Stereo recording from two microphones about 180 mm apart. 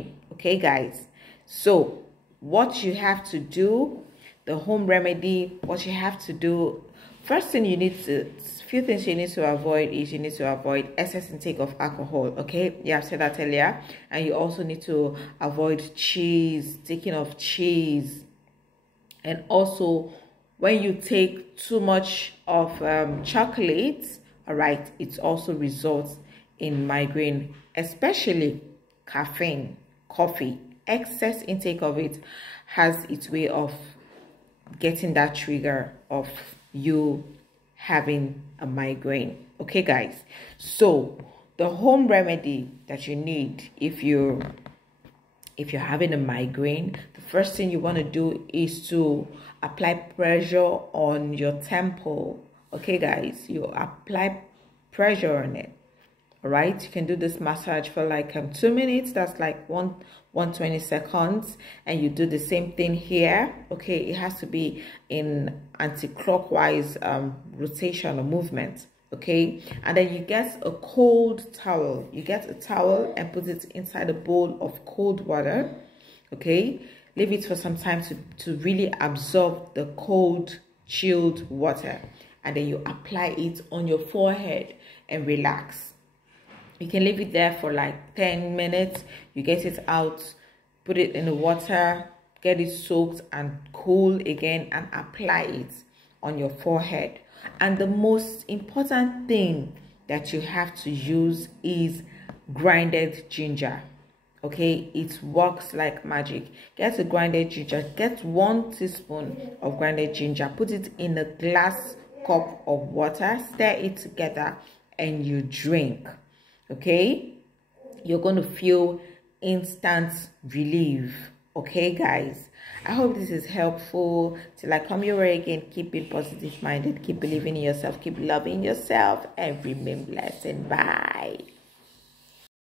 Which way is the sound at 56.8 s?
25° right (ahead or behind).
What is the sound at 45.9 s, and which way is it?
A woman's voice, 20° right (ahead or behind).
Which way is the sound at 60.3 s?
25° right (ahead or behind).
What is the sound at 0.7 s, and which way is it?
A woman's voice, 20° right (ahead or behind).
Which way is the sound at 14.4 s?
30° right (ahead or behind).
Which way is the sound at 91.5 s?
25° right (ahead or behind).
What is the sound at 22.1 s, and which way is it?
A woman's voice, 25° right (ahead or behind).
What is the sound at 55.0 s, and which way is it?
A woman's voice, 25° right (ahead or behind).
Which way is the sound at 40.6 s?
25° right (ahead or behind).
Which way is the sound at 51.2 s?
25° right (ahead or behind).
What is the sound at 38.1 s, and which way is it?
A woman's voice, 25° right (ahead or behind).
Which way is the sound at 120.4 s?
20° right (ahead or behind).